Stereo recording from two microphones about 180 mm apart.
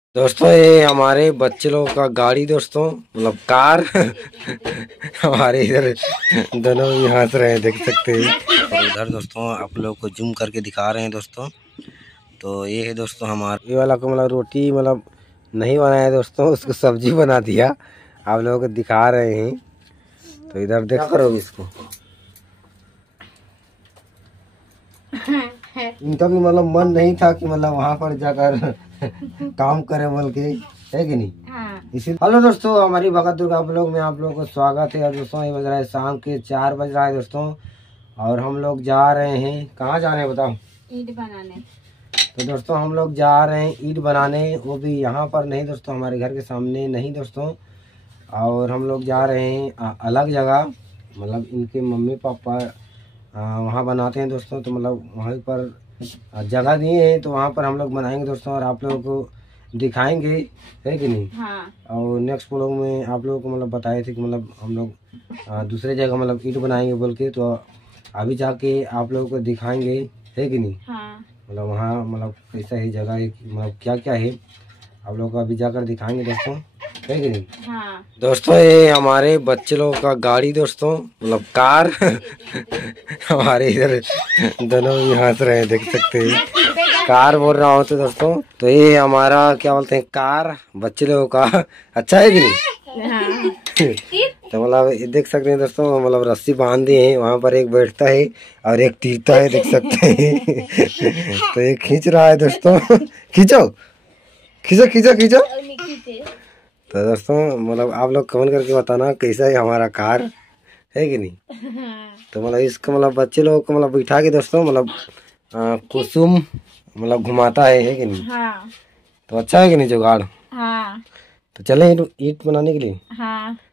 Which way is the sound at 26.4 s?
Centre (ahead or behind).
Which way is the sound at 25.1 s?
20° right (ahead or behind).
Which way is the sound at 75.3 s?
Centre (ahead or behind).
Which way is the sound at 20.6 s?
5° left (ahead or behind).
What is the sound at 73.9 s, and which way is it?
Speech, 5° left (ahead or behind).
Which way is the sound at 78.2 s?
10° right (ahead or behind).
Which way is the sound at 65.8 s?
Centre (ahead or behind).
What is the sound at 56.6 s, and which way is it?
Speech, centre (ahead or behind).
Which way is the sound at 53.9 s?
5° left (ahead or behind).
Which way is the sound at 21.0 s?
15° right (ahead or behind).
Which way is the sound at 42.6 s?
5° left (ahead or behind).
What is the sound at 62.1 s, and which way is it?
Speech, centre (ahead or behind).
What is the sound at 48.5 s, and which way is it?
Speech, centre (ahead or behind).